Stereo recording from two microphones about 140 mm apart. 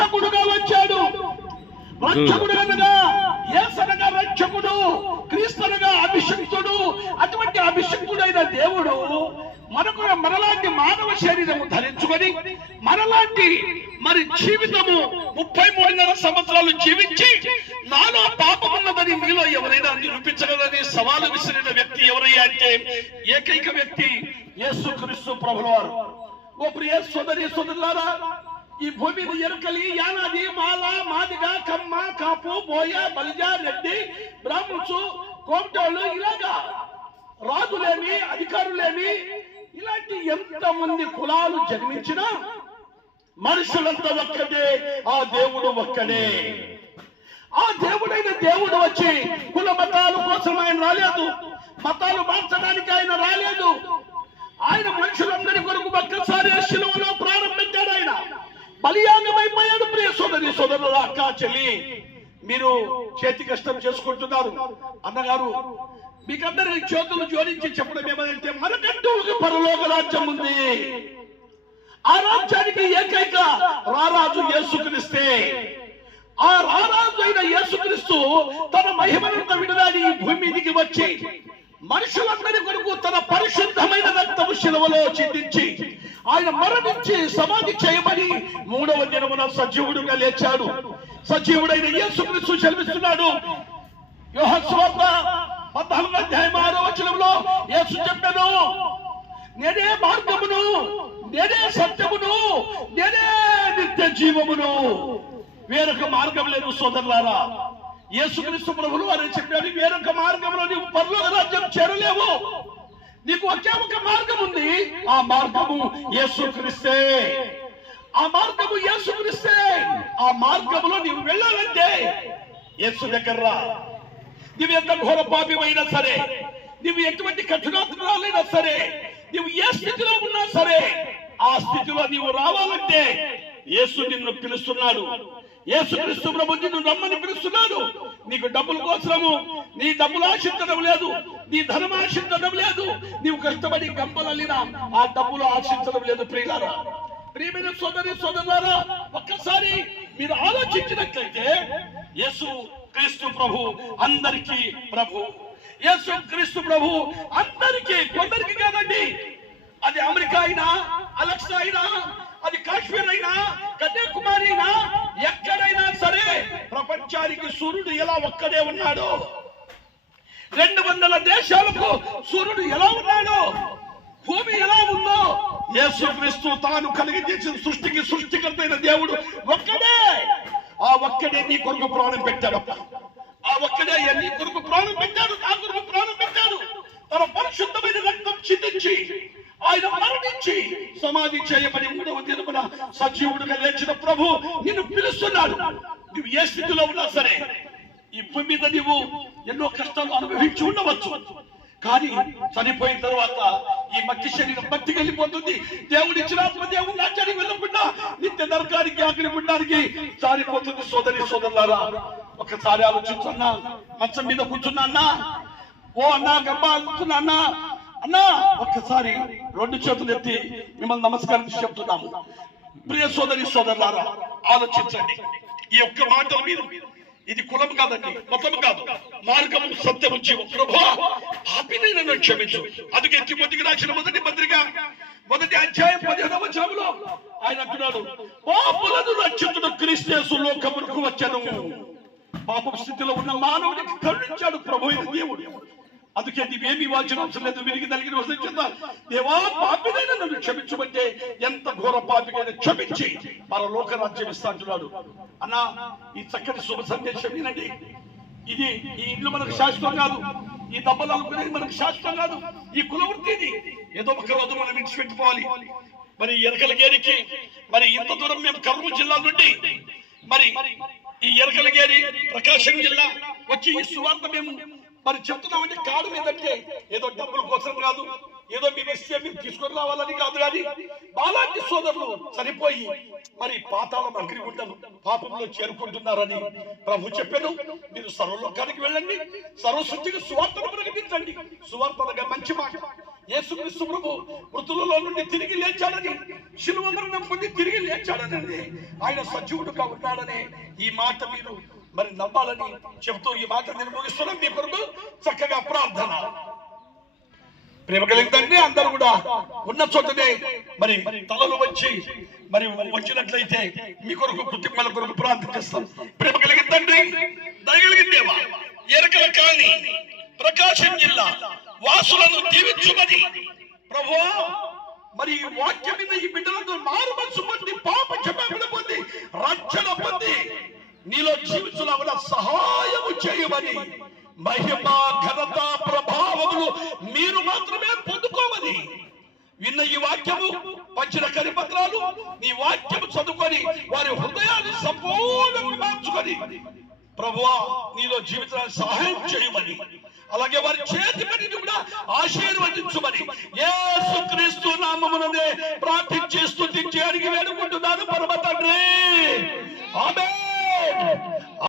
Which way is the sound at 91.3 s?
30° right (ahead or behind).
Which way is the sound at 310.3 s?
40° right (ahead or behind).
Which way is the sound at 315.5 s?
40° right (ahead or behind).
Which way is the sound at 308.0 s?
25° right (ahead or behind).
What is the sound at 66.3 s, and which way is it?
A man's voice, 45° right (ahead or behind).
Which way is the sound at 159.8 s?
40° right (ahead or behind).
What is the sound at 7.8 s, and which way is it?
A man's voice, 40° right (ahead or behind).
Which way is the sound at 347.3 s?
Centre (ahead or behind).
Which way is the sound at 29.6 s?
35° right (ahead or behind).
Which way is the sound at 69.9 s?
25° right (ahead or behind).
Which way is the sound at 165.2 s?
40° right (ahead or behind).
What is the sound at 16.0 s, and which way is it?
A man's voice, 90° right.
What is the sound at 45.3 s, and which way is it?
A man's voice, 35° right (ahead or behind).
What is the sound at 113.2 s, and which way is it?
A man's voice, 35° right (ahead or behind).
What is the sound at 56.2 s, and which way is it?
Music, 10° left (ahead or behind).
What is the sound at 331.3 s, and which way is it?
A man's voice, 25° right (ahead or behind).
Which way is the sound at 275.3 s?
30° right (ahead or behind).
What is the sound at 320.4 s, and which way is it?
A man's voice, 65° right (ahead or behind).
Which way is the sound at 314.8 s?
Centre (ahead or behind).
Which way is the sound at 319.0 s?
90° right.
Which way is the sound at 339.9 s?
30° right (ahead or behind).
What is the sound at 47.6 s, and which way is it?
Speech, 30° right (ahead or behind).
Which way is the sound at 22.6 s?
70° right (ahead or behind).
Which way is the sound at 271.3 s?
30° right (ahead or behind).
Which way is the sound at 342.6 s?
30° right (ahead or behind).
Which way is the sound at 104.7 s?
50° right (ahead or behind).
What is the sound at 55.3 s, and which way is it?
A man's voice, 15° right (ahead or behind).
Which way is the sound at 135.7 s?
10° right (ahead or behind).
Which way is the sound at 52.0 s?
20° right (ahead or behind).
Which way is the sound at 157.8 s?
35° right (ahead or behind).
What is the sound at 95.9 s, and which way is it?
A man's voice, 45° right (ahead or behind).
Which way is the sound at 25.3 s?
30° right (ahead or behind).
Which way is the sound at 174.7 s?
30° right (ahead or behind).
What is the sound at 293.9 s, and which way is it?
A man's voice, 30° right (ahead or behind).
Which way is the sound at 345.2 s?
Centre (ahead or behind).